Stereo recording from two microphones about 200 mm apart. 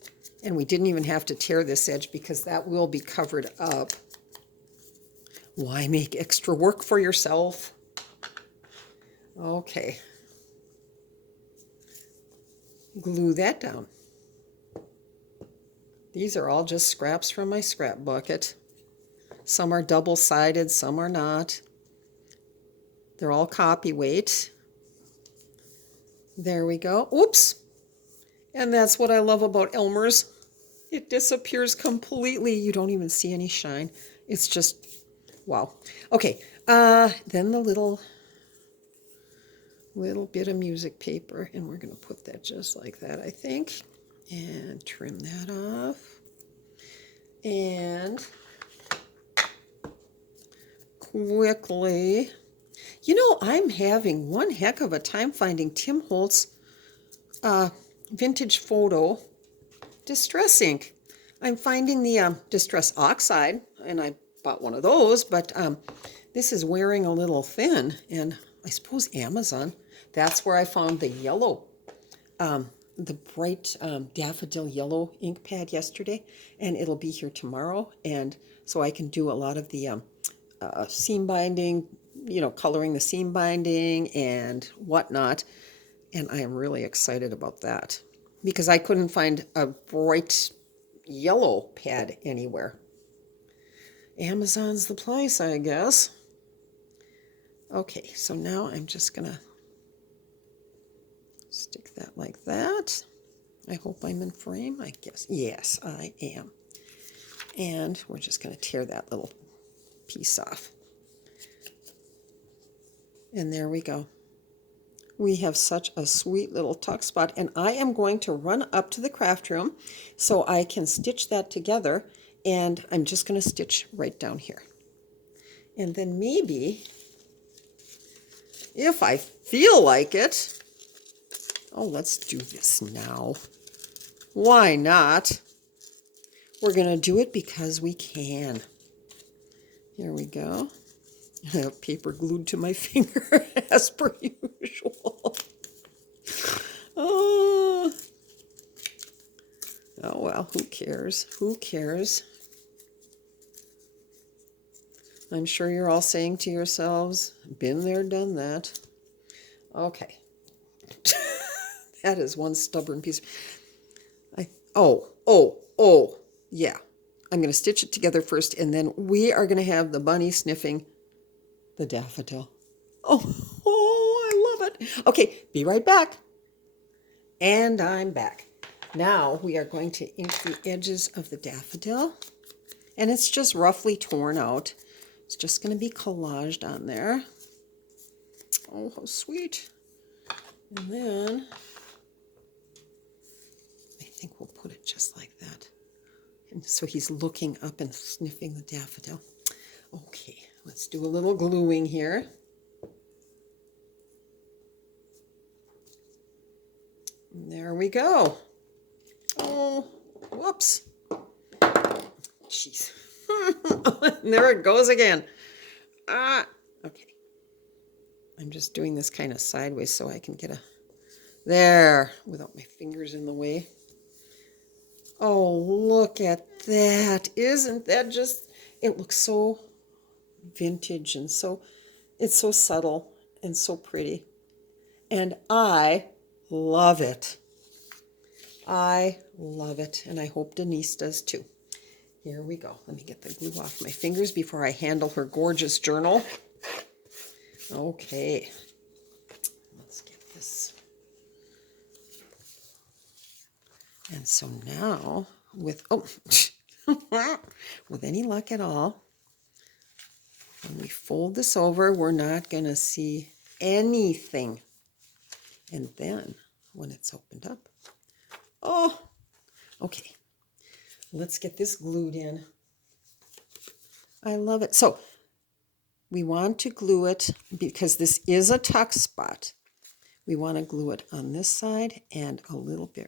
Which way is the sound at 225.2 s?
55° left (ahead or behind).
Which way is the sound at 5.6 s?
45° left (ahead or behind).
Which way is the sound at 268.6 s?
40° left (ahead or behind).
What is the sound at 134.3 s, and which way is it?
Speech, 45° left (ahead or behind).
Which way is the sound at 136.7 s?
40° left (ahead or behind).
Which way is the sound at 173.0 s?
40° left (ahead or behind).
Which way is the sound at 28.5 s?
55° left (ahead or behind).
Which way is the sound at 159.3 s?
55° left (ahead or behind).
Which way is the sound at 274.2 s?
35° left (ahead or behind).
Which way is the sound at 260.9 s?
55° left (ahead or behind).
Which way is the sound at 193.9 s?
55° left (ahead or behind).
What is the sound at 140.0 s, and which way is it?
Speech, 45° left (ahead or behind).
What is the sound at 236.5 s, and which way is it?
Speech, 35° left (ahead or behind).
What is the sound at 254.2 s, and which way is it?
Speech, 50° left (ahead or behind).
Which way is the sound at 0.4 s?
50° left (ahead or behind).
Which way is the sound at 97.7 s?
55° left (ahead or behind).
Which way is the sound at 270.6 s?
40° left (ahead or behind).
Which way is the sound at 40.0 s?
55° left (ahead or behind).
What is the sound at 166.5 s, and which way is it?
Speech, 45° left (ahead or behind).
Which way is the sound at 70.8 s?
60° left (ahead or behind).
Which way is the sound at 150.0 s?
45° left (ahead or behind).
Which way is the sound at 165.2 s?
50° left (ahead or behind).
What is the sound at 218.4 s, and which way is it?
Speech, 55° left (ahead or behind).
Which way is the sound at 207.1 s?
55° left (ahead or behind).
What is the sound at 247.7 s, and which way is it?
Sanding, 60° left (ahead or behind).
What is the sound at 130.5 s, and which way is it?
Cutlery, 20° left (ahead or behind).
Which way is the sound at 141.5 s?
45° left (ahead or behind).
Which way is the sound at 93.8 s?
55° left (ahead or behind).